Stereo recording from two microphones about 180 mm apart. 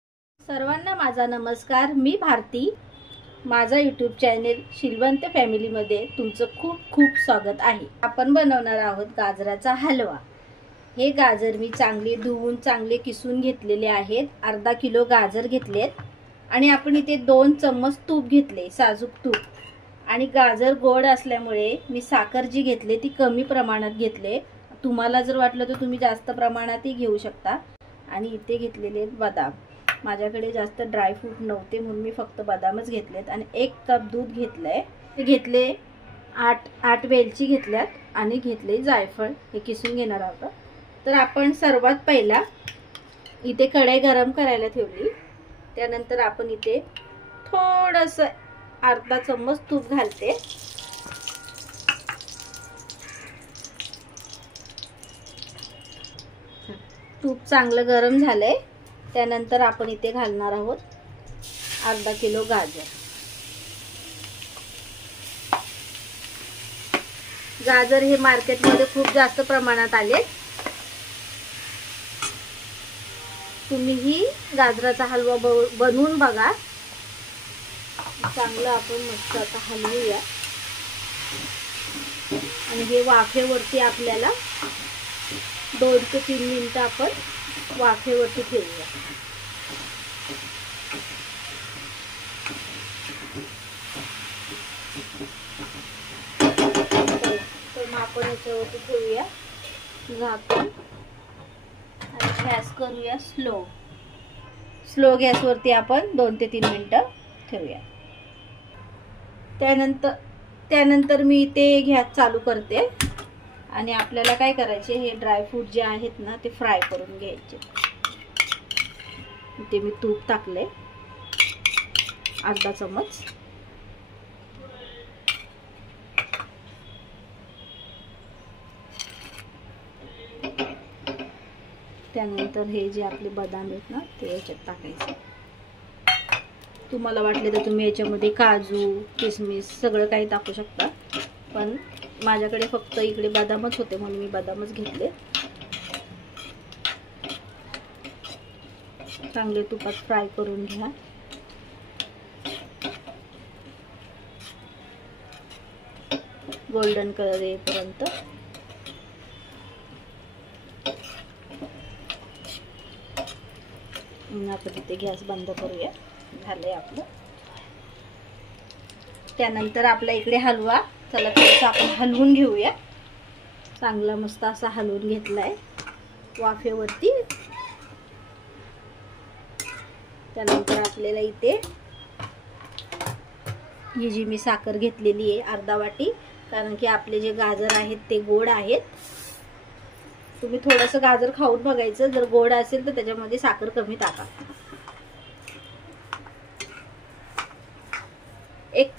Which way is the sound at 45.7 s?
25° right (ahead or behind).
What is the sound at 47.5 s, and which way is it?
A woman's voice, 70° right (ahead or behind).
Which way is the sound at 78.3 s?
20° right (ahead or behind).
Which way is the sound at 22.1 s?
35° right (ahead or behind).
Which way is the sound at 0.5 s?
25° right (ahead or behind).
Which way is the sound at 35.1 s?
20° right (ahead or behind).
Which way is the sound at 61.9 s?
30° right (ahead or behind).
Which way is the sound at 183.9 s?
55° right (ahead or behind).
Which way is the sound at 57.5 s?
20° right (ahead or behind).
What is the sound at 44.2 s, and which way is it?
A woman's voice, 20° right (ahead or behind).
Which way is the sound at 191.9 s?
35° right (ahead or behind).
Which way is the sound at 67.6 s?
10° right (ahead or behind).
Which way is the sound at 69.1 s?
5° right (ahead or behind).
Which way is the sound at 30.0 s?
35° right (ahead or behind).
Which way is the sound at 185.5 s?
30° right (ahead or behind).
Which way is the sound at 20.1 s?
35° right (ahead or behind).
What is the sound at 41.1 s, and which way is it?
A woman's voice, 40° right (ahead or behind).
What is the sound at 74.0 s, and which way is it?
Speech, 10° right (ahead or behind).